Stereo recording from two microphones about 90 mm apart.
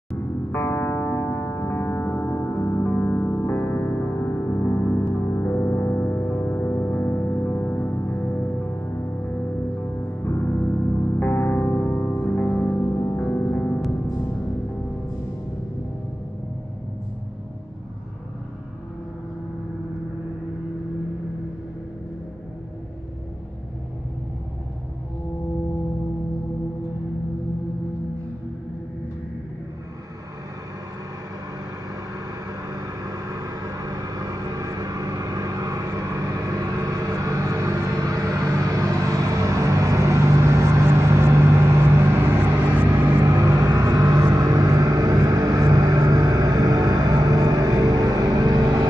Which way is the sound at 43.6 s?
40° right (ahead or behind).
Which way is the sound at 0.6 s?
25° left (ahead or behind).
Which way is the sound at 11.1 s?
20° left (ahead or behind).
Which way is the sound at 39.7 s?
35° right (ahead or behind).